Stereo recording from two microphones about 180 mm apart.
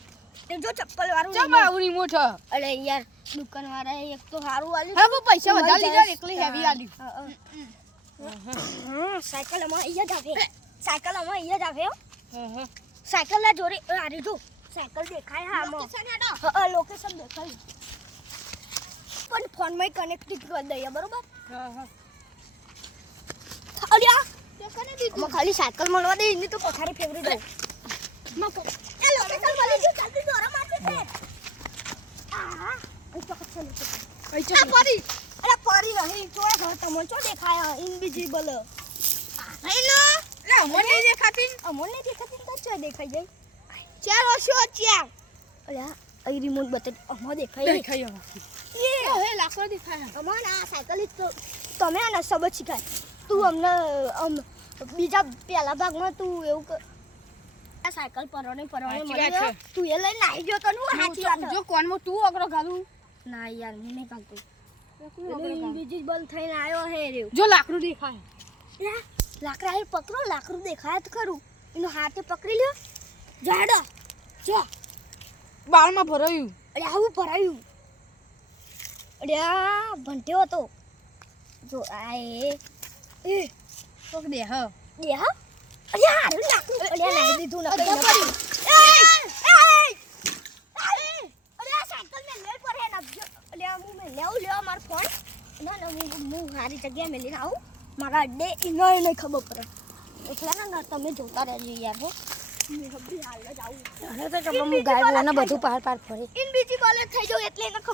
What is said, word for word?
તે જો ચપ્પલ વાળું ચમ આવરી મોટો અલે યાર દુકાન વાળા એક તો સારું આલ્યું હા બો પૈસા વધારે લીધા એકલી હેવી આલ્યું સાયકલ માં અહીંયા જ આવે સાયકલ માં અહીંયા જ આવે હો સાયકલ ના જોરે આરી જો સાયકલ દેખાય હા લોકેશન હેડો હા લોકેશન દેખાય પણ ફોન માં કનેક્ટિંગ કરી દઈએ બરોબર હા હા અલ્યા દેખાને દીધું મ ખાલી સાયકલ મળવા દે ઇને તો પથારી ફેવરી દઉં મ એ લોકેશન મળી ગયું જલ્દી દોરા મારજે તે આ ઓ તો કચ્છ લે આઈ ચો પરી અરે પરી નહીં જો ઘર તમો ચો દેખાય ઇનવિઝિબલ હેલો લે મને દેખાતી મને દેખાતી તો ચો દેખાઈ જાય ચાલો શો ચાલ અલ્યા આ રિમોટ બતા અમો દેખાય દેખાય એ હે લાકડો દેખાય અમો ના સાયકલ તો તમે આના સબત શીખાય તું અમને અમ બીજા પહેલા ભાગમાં તું એવું આ સાયકલ પરણે પરણે મળ્યો તું એ લઈને આવી ગયો તો નું હાચી વાત જો કોનમાં તું અગરો ગાલું ના યાર હું નહીં કાલતો ઇનવિઝિબલ થઈને આવ્યો હે રે જો લાકડું દેખાય લા લાકડા એ પકડો લાકડું દેખાય તો ખરું એનો હાથે પકડી લ્યો જાડો જો બાળમાં ભરાયું અરે આવું ભરાયું અરે આ ભંટ્યો હતો જો આ એ એ કોક દે હ દે હ અરે આ લાકડું અરે નાઈ દીધું ન કઈ પડી એ એ અરે આ સાયકલ મે લે પર હે ન અરે હું મે લેવ લેવ માર ફોન ના ના હું હું હારી જગ્યા મે લઈને આવું મારા અડ્ડે ઇનો એને ખબર પડે એટલે ના તમે જોતા રહેજો યાર હો મે હબી હાલ જ આવું અરે તો હું ગાય ઓના બધું પાર પાર ફરે ઇનવિઝિબલ થઈ જાવ એટલે એને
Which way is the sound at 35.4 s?
30° left (ahead or behind).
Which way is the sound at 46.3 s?
10° left (ahead or behind).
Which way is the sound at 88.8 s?
55° right (ahead or behind).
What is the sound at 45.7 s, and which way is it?
Speech, 25° left (ahead or behind).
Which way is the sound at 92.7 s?
15° left (ahead or behind).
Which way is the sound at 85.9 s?
10° left (ahead or behind).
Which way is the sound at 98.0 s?
5° left (ahead or behind).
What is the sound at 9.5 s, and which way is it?
Speech, 50° right (ahead or behind).